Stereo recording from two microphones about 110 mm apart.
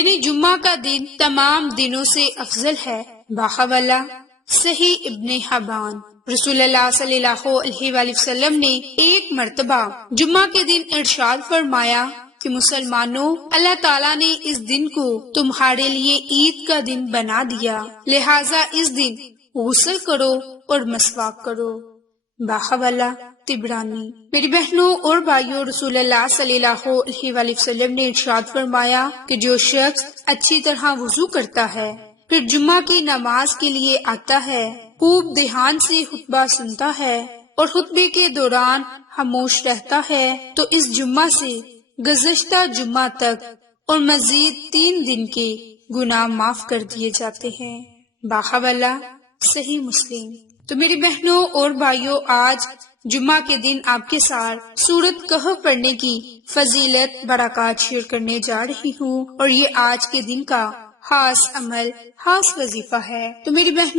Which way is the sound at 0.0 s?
15° left (ahead or behind).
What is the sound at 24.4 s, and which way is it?
A woman's voice, 25° left (ahead or behind).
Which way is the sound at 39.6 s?
30° left (ahead or behind).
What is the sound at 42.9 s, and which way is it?
A woman's voice, 30° left (ahead or behind).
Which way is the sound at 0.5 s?
5° left (ahead or behind).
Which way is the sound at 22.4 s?
Centre (ahead or behind).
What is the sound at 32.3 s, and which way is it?
A woman's voice, 15° left (ahead or behind).